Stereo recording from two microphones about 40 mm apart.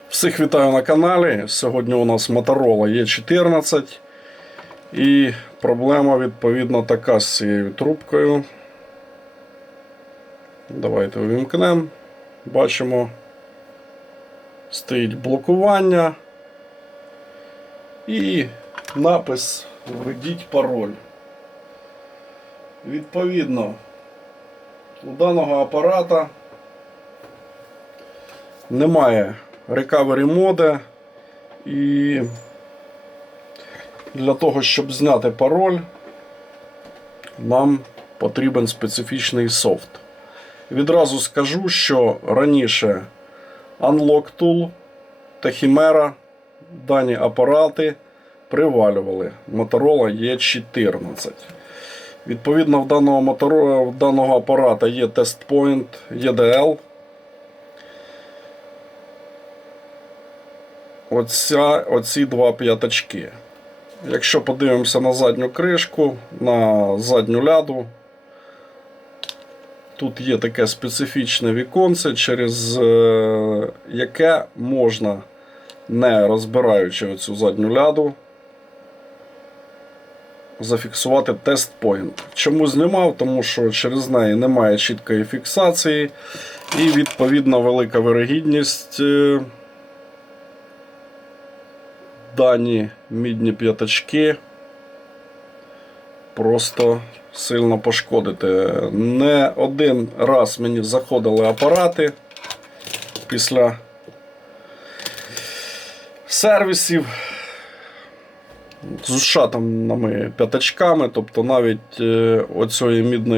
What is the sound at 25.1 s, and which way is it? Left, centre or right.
Speech, right.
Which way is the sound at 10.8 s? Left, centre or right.
Centre.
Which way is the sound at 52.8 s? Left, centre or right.
Centre.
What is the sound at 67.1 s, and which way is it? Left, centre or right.
Speech, centre.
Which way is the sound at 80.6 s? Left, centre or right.
Centre.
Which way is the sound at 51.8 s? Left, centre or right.
Centre.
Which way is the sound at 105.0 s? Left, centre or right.
Left.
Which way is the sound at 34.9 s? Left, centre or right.
Centre.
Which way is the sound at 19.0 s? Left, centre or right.
Centre.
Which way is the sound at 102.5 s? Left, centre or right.
Left.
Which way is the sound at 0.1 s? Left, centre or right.
Centre.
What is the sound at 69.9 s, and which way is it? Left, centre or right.
Speech, centre.